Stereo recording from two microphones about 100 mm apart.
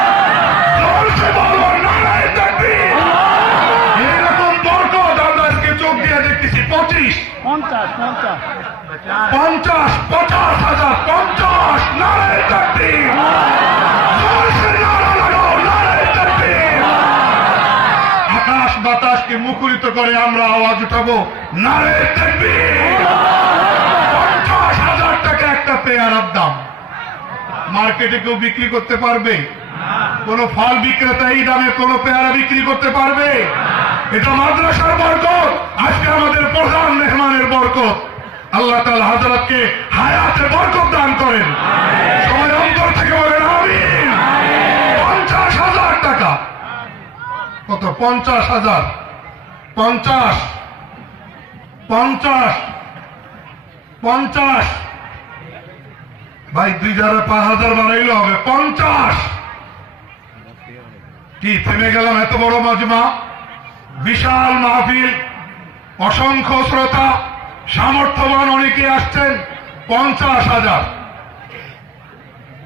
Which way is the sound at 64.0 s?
35° right (ahead or behind).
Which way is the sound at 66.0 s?
25° right (ahead or behind).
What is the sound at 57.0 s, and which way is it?
A man's voice, 35° right (ahead or behind).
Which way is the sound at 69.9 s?
35° right (ahead or behind).